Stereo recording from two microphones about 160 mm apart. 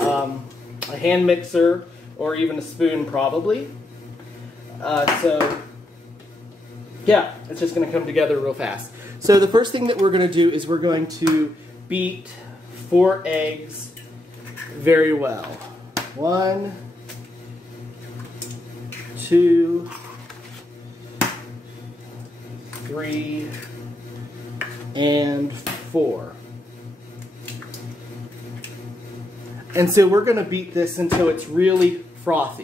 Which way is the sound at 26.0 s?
30° left (ahead or behind).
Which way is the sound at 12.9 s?
5° right (ahead or behind).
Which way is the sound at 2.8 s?
5° left (ahead or behind).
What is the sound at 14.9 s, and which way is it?
Speech, 15° right (ahead or behind).